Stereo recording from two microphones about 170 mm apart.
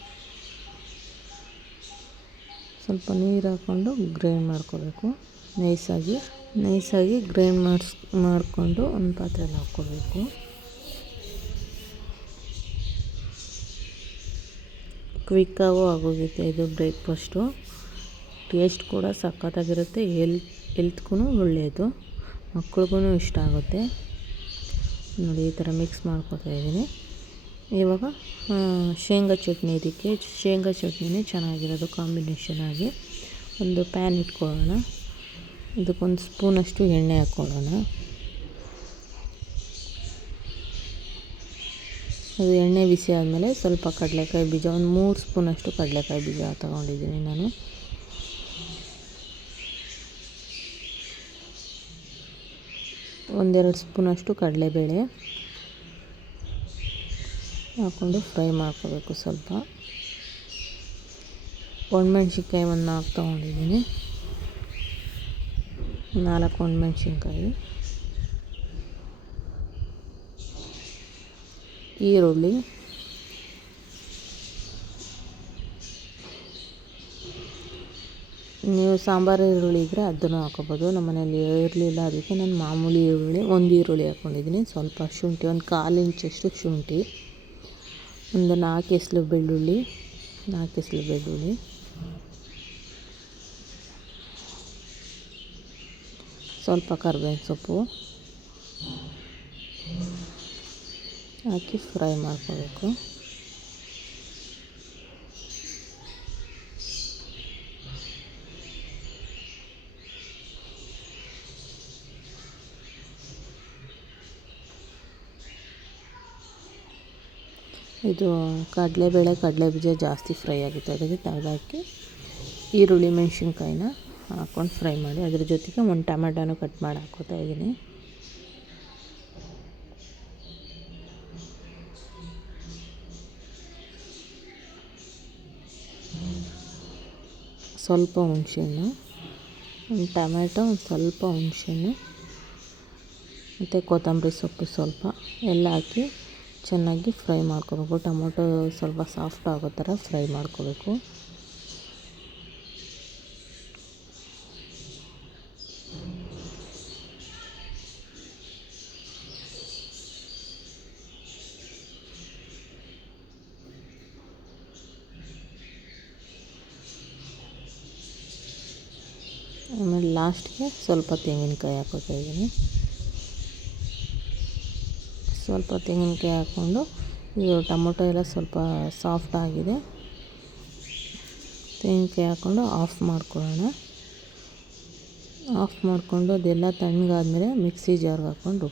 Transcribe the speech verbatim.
ಸ್ವಲ್ಪ ನೀರು ಹಾಕ್ಕೊಂಡು ಗ್ರೈಂಡ್ ಮಾಡ್ಕೋಬೇಕು. ನೈಸಾಗಿ ನೈಸಾಗಿ ಗ್ರೈಂಡ್ ಮಾಡಿಸ್ ಮಾಡಿಕೊಂಡು ಒಂದು ಪಾತ್ರೆಯಲ್ಲಿ ಹಾಕ್ಕೋಬೇಕು. ಕ್ವಿಕ್ಕಾಗೂ ಆಗೋಗುತ್ತೆ ಇದು ಬ್ರೇಕ್ಫಾಸ್ಟು. ಟೇಸ್ಟ್ ಕೂಡ ಸಖತ್ತಾಗಿರುತ್ತೆ. ಹೆಲ್ತ್ ಹೆಲ್ತ್ಗೂ ಒಳ್ಳೆಯದು, ಮಕ್ಳಿಗೂ ಇಷ್ಟ ಆಗುತ್ತೆ. ನೋಡಿ ಈ ಥರ ಮಿಕ್ಸ್ ಮಾಡ್ಕೊತಾ ಇದ್ದೀನಿ. ಇವಾಗ ಶೇಂಗಾ ಚಟ್ನಿ, ಇದಕ್ಕೆ ಶೇಂಗಾ ಚಟ್ನಿನೇ ಚೆನ್ನಾಗಿರೋದು ಕಾಂಬಿನೇಷನ್ ಆಗಿ. ಒಂದು ಪ್ಯಾನ್ ಇಟ್ಕೊಳ್ಳೋಣ. ಇದಕ್ಕೊಂದು ಸ್ಪೂನಷ್ಟು ಎಣ್ಣೆ ಹಾಕ್ಕೊಳ್ಳೋಣ. ಅದು ಎಣ್ಣೆ ಬಿಸಿ ಆದಮೇಲೆ ಸ್ವಲ್ಪ ಕಡಲೆಕಾಯಿ ಬೀಜ, ಒಂದು ಮೂರು ಸ್ಪೂನಷ್ಟು ಕಡಲೆಕಾಯಿ ಬೀಜ ತಗೊಂಡಿದ್ದೀನಿ ನಾನು. ಒಂದೆರಡು ಸ್ಪೂನಷ್ಟು ಕಡಲೆಬೇಳೆ ಹಾಕ್ಕೊಂಡು ಫ್ರೈ ಮಾಡ್ಕೋಬೇಕು. ಸ್ವಲ್ಪ ಒಣಮೆಣ್ಸಿನ್ಕಾಯಿ ಒಂದು ನಾಲ್ಕು ತೊಗೊಂಡಿದ್ದೀನಿ, ನಾಲ್ಕು ಒಣಮೆಣ್ಸಿನ್ಕಾಯಿ, ಈರುಳ್ಳಿ, ನೀವು ಸಾಂಬಾರು ಈರುಳ್ಳಿ ಇದ್ದರೆ ಅದನ್ನು ಹಾಕೋಬೋದು. ನಮ್ಮ ಮನೇಲಿ ಇರಲಿಲ್ಲ, ಅದಕ್ಕೆ ನಾನು ಮಾಮೂಲಿ ಈರುಳ್ಳಿ ಒಂದು ಈರುಳ್ಳಿ ಹಾಕ್ಕೊಂಡಿದ್ದೀನಿ. ಸ್ವಲ್ಪ ಶುಂಠಿ, ಒಂದು ಕಾಲು ಇಂಚಷ್ಟು ಶುಂಠಿ, ಒಂದು ನಾಲ್ಕು ಎಸಳು ಬೆಳ್ಳುಳ್ಳಿ ನಾಲ್ಕು ಎಸಳು ಬೆಳ್ಳುಳ್ಳಿ ಸ್ವಲ್ಪ ಕರಿಬೇವಿನ ಸೊಪ್ಪು ಹಾಕಿ ಫ್ರೈ ಮಾಡ್ಕೋಬೇಕು. ಇದು ಕಡಲೆಬೇಳೆ ಕಡಲೆಬೀಜ ಜಾಸ್ತಿ ಫ್ರೈ ಆಗುತ್ತೆ, ಅದಕ್ಕೆ ತೆಗೆದಾಕಿ ಈರುಳ್ಳಿ ಮೆಣಸಿನ್ಕಾಯಿನ ಹಾಕ್ಕೊಂಡು ಫ್ರೈ ಮಾಡಿ, ಅದ್ರ ಜೊತೆಗೆ ಒಂದು ಟೊಮೆಟೊನೂ ಕಟ್ ಮಾಡಿ ಹಾಕ್ಕೋತಾ ಇದ್ದೀನಿ. ಸ್ವಲ್ಪ ಹುಣಸೆಹಣ್ಣು, ಒಂದು ಟೊಮೆಟೊ, ಒಂದು ಸ್ವಲ್ಪ ಹುಣಸೆಹಣ್ಣು ಮತ್ತು ಕೊತ್ತಂಬರಿ ಸೊಪ್ಪು ಸ್ವಲ್ಪ ಎಲ್ಲ ಹಾಕಿ ಚೆನ್ನಾಗಿ ಫ್ರೈ ಮಾಡ್ಕೋಬೇಕು. ಟೊಮೊಟೊ ಸ್ವಲ್ಪ ಸಾಫ್ಟ್ ಆಗೋ ಥರ ಫ್ರೈ ಮಾಡ್ಕೋಬೇಕು. ಆಮೇಲೆ ಲಾಸ್ಟ್ಗೆ ಸ್ವಲ್ಪ ತೆಂಗಿನಕಾಯಿ ಹಾಕೋತಾ ಇದ್ದೀನಿ. ಸ್ವಲ್ಪ ತೆಂಗಿನಕಾಯಿ ಹಾಕ್ಕೊಂಡು, ಇದು ಟೊಮೊಟೊ ಎಲ್ಲ ಸ್ವಲ್ಪ ಸಾಫ್ಟ್ ಆಗಿದೆ, ತೆಂಗಿನಕಾಯಿ ಹಾಕ್ಕೊಂಡು ಆಫ್ ಮಾಡ್ಕೊಳ್ಳೋಣ. ಆಫ್ ಮಾಡಿಕೊಂಡು ಅದೆಲ್ಲ ತಣ್ಣಗಾದ್ಮೇಲೆ ಮಿಕ್ಸಿ ಜಾರ್ಗೆ ಹಾಕ್ಕೊಂಡು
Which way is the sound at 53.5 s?
20° right (ahead or behind).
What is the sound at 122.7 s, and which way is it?
Speech, 20° right (ahead or behind).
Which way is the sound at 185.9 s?
20° right (ahead or behind).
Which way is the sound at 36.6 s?
30° right (ahead or behind).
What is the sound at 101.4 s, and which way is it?
Speech, 25° right (ahead or behind).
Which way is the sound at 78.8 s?
20° right (ahead or behind).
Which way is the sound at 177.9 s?
20° right (ahead or behind).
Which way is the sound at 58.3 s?
25° right (ahead or behind).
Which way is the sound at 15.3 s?
10° right (ahead or behind).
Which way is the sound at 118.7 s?
25° right (ahead or behind).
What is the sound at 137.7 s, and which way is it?
Speech, 20° right (ahead or behind).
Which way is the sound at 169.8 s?
25° right (ahead or behind).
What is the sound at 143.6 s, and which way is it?
Speech, 15° right (ahead or behind).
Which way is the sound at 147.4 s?
10° right (ahead or behind).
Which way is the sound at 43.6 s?
15° right (ahead or behind).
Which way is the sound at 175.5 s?
15° right (ahead or behind).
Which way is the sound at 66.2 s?
10° right (ahead or behind).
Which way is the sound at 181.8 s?
30° right (ahead or behind).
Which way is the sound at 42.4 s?
30° right (ahead or behind).